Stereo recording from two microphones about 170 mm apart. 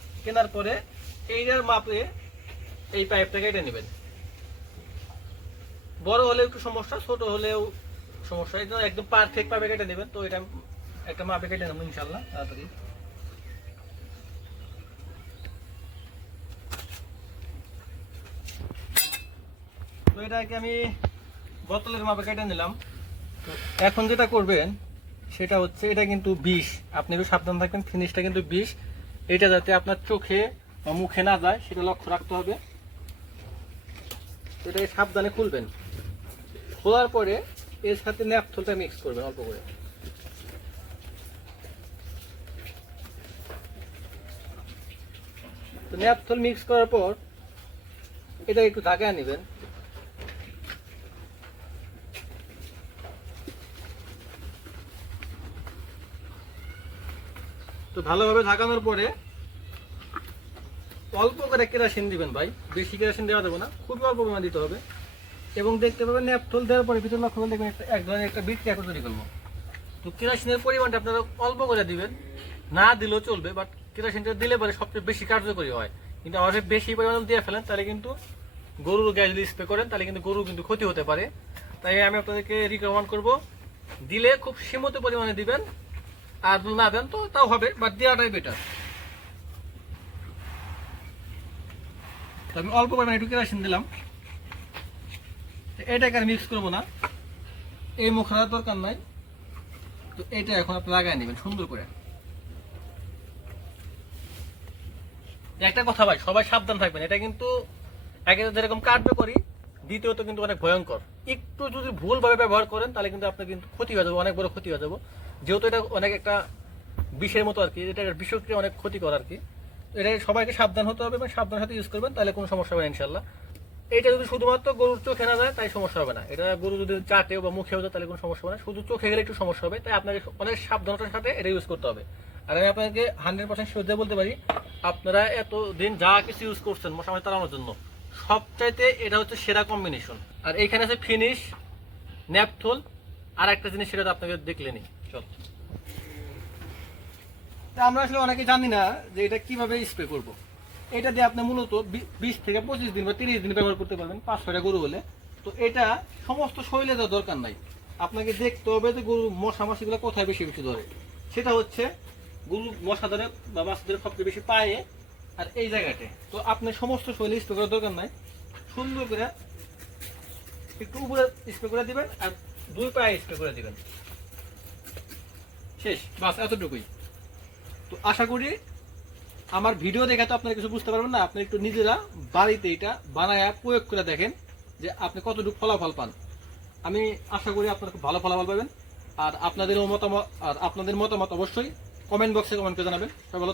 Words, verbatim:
কেনার পরে এইটার মাপে এই পাইপটা কেটে নেবেন। বড় হলে একটু সমস্যা, ছোট হলেও সমস্যা, এটা একদম পারফেক্ট ভাবে কেটে নেবেন। তো এটা একটা মাপে কেটে নেব ইনশাআল্লাহ তাড়াতাড়ি। তো এটাকে আমি বোতলের মাপে কেটে নিলাম। তো এখন যেটা করবেন সেটা হচ্ছে, এটা কিন্তু বিষ, আপনি একটু সাবধান থাকবেন, ফিনিশটা কিন্তু বিষ, এটা যাতে আপনার চোখে বা মুখে না যায় সেটা লক্ষ্য রাখতে হবে। তো এটাকে সাবধানে খুলবেন, খোলার পরে এর সাথে ন্যাপথলটা মিক্স করবেন অল্প করে। তো ন্যাপথল মিক্স করার পর এটা একটু ঢাকায় নেবেন। তো ভালোভাবে ঢাকানোর পরে অল্প করে কেরোসিন দিবেন ভাই, বেশি কেরোসিন দেওয়া যাবে না, খুবই অল্প পরিমাণ দিতে হবে। এবং দেখতে পাবেন ন্যাপথল দেওয়ার পরে ভিতরে লক্ষ্য করে দেখবেন একটা এক ধরনের একটা বিক্রিয়া তৈরি করবো। তো কেরোসিনের পরিমাণটা আপনারা অল্প করে দিবেন, না দিলেও চলবে, বাট কেরোসিনটা দিলে পরে সবচেয়ে বেশি কার্যকরী হয়। কিন্তু আমাদের বেশি পরিমাণ দিয়ে ফেলেন তাহলে কিন্তু গরুর গ্যাস যদি স্প্রে করেন তাহলে কিন্তু গরুর কিন্তু ক্ষতি হতে পারে। তাই আমি আপনাদেরকে রিকমেন্ড করব, দিলে খুব সীমিত পরিমাণে দিবেন, আর না দেন তো তাও হবে, বাট দেওয়াটাই বেটার। আমি অল্প পরিমাণে একটু কেরোসিন দিলাম, এটাকে আর মিক্স করবো না, এই মুখরার দরকার নাই। তো এটা এখন আপনি লাগাই নেবেন সুন্দর করে। একটা কথা ভাই, সবাই সাবধান থাকবেন, এটা কিন্তু একে যেরকম কার্যকরী, দ্বিতীয়ত কিন্তু অনেক ভয়ঙ্কর। একটু যদি ভুলভাবে ব্যবহার করেন তাহলে কিন্তু আপনার কিন্তু ক্ষতি হয়ে যাবে, অনেক বড় ক্ষতি হয়ে যাবে। যেহেতু এটা অনেক একটা বিষের মতো আর কি, এটা বিষক্রিয়া অনেক ক্ষতিকর আর কি। এটা সবাইকে সাবধান হতে হবে এবং সাবধানের সাথে ইউজ করবেন, তাহলে কোনো সমস্যা হবে না ইনশাল্লাহ। এটা যদি শুধুমাত্র গরুর চোখে না যায় তাই সমস্যা হবে না, এটা গরু যদি চাটে বা মুখেও যায় তাহলে কোনো সমস্যা হবে না, শুধু চোখে গেলে একটু সমস্যা হবে। তাই আপনাকে অনেক সাবধানতার সাথে এটা ইউজ করতে হবে। আর আমি আপনাকে হান্ড্রেড পার্সেন্ট শ্রদ্ধা বলতে পারি, আপনারা এতদিন যা কিছু ইউজ করছেন মশা মাছি তাড়ানোর জন্য, সবচাইতে এটা হচ্ছে সেরা কম্বিনেশন। আর এইখানে আছে ফিনিশ, ন্যাপথল, আর একটা জিনিস সেটা তো আপনাকে দেখলেনি। চল, আমরা আসলে অনেকে জানি না যে এটা কিভাবে স্প্রে করব। এটা দিয়ে আপনি মূলত বিশ থেকে পঁচিশ দিন বা তিরিশ দিন ব্যবহার করতে পারবেন পাঁচ ছয়টা গরু হলে। তো এটা সমস্ত শরীরে দেওয়ার দরকার নাই, আপনাকে দেখতে হবে যে গরু মশা মাছিগুলো কোথায় বেশি বেশি ধরে। সেটা হচ্ছে গরু মশা ধরে বা মাছ ধরে সবচেয়ে বেশি পায়ে আর এই জায়গাতে। তো আপনি সমস্ত শরীরে স্প্রে করার দরকার নাই, সুন্দর করে একটু উপরে স্প্রে করে দিবেন আর দুই পায়ে স্প্রে করে দিবেন, শেষ, বাস এতটুকুই। তো আশা করি আমার ভিডিও দেখে তো আপনারা কিছু বুঝতে পারবেন না, আপনি একটু নিজেরা বাড়িতে এটা বানায়া প্রয়োগ করে দেখেন যে আপনি কতটুকু ফলাফল পান। আমি আশা করি আপনারা খুব ভালো ফলাফল পাবেন। আর আপনাদের মতামত আর আপনাদের মতামত অবশ্যই কমেন্ট বক্সে কমেন্ট করে জানাবেন। সবাই ভালো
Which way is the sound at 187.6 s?
20° left (ahead or behind).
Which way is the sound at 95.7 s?
Centre (ahead or behind).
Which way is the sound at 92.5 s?
10° left (ahead or behind).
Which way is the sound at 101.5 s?
15° left (ahead or behind).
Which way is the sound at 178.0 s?
25° left (ahead or behind).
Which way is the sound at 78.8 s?
30° left (ahead or behind).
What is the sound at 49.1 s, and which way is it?
Speech, 25° left (ahead or behind).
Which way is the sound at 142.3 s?
10° left (ahead or behind).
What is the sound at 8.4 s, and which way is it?
Speech, 25° left (ahead or behind).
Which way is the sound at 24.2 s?
40° left (ahead or behind).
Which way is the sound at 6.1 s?
20° left (ahead or behind).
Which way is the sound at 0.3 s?
5° left (ahead or behind).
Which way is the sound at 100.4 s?
30° left (ahead or behind).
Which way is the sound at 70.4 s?
10° left (ahead or behind).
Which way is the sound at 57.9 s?
20° left (ahead or behind).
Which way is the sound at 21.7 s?
20° left (ahead or behind).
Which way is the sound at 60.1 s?
Centre (ahead or behind).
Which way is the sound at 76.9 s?
25° left (ahead or behind).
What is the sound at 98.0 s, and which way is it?
Speech, 30° left (ahead or behind).